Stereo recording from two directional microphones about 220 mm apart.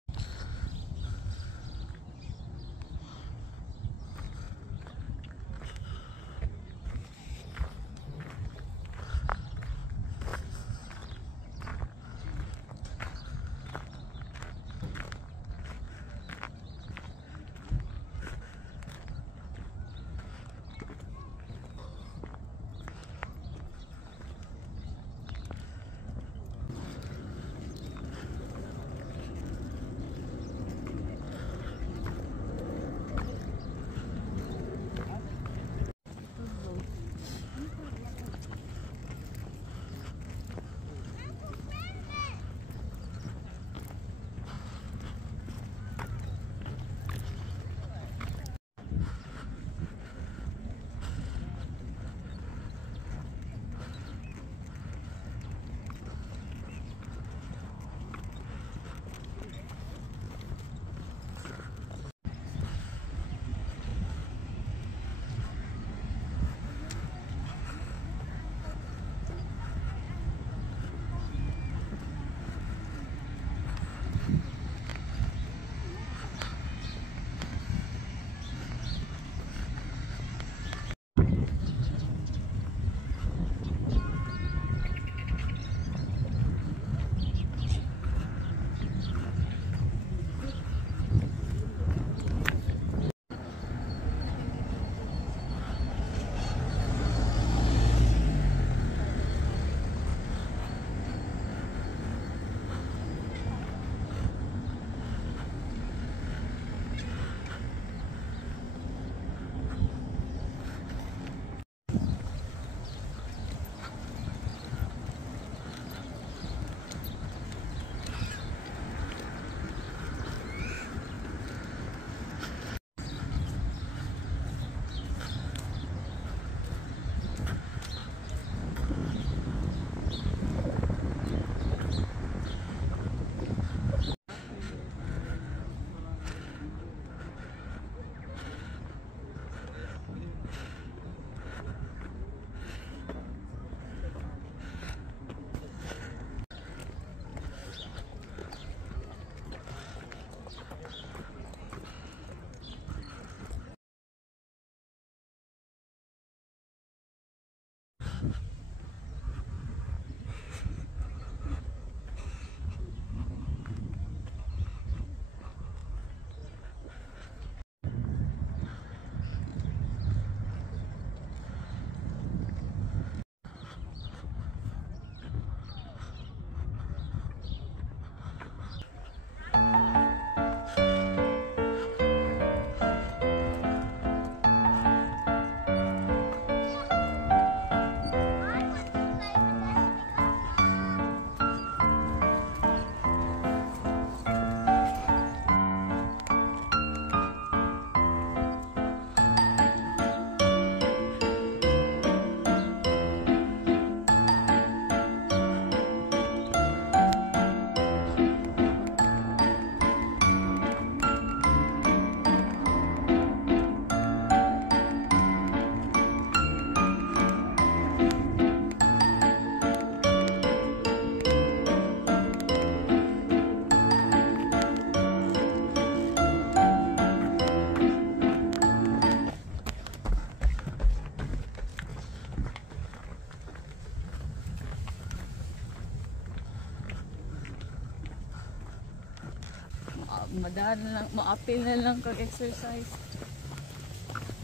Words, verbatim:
madaan na lang, ma-appeal na lang kag exercise.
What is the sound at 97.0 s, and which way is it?
Vehicle, 15° left (ahead or behind).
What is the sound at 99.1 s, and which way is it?
Vehicle, 60° left (ahead or behind).